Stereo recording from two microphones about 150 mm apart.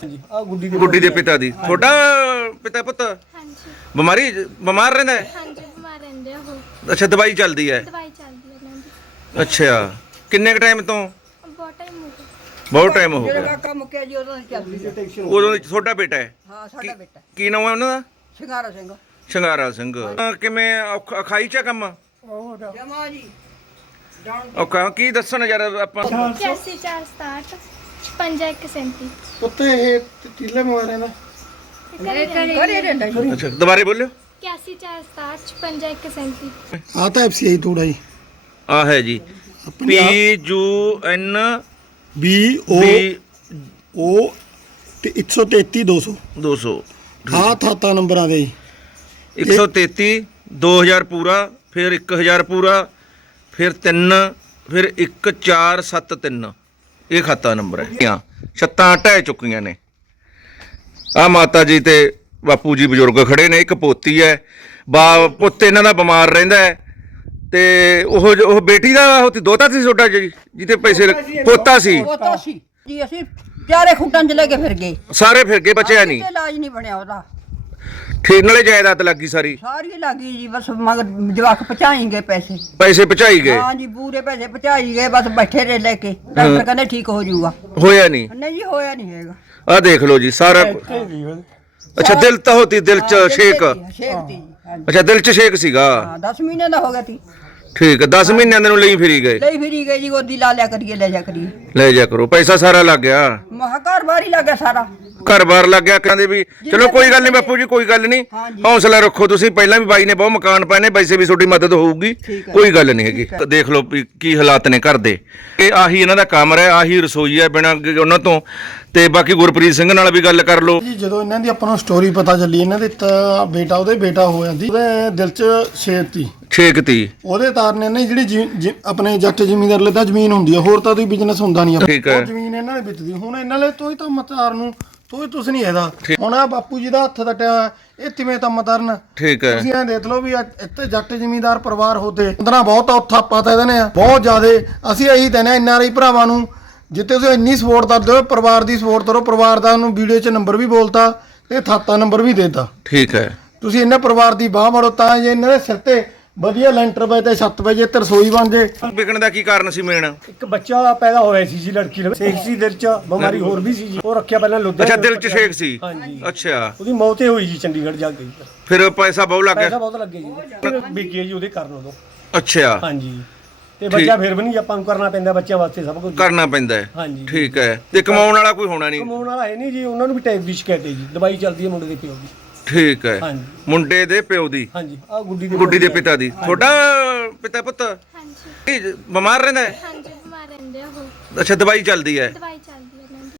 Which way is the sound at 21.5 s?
10° right (ahead or behind).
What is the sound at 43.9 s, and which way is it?
A man's voice, 60° right (ahead or behind).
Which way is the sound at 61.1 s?
Centre (ahead or behind).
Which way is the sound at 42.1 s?
60° right (ahead or behind).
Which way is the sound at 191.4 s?
5° right (ahead or behind).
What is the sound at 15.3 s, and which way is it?
A man's voice, 5° right (ahead or behind).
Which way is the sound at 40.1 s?
Centre (ahead or behind).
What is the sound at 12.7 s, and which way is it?
Speech, 5° right (ahead or behind).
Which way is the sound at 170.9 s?
35° right (ahead or behind).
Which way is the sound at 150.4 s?
25° right (ahead or behind).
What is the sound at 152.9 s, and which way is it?
A man's voice, 5° left (ahead or behind).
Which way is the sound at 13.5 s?
55° right (ahead or behind).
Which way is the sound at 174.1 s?
30° right (ahead or behind).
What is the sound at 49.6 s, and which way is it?
A man's voice, centre (ahead or behind).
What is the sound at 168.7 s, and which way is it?
A man's voice, 5° right (ahead or behind).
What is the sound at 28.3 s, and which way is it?
Mantra, 5° right (ahead or behind).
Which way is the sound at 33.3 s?
Centre (ahead or behind).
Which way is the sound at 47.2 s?
65° right (ahead or behind).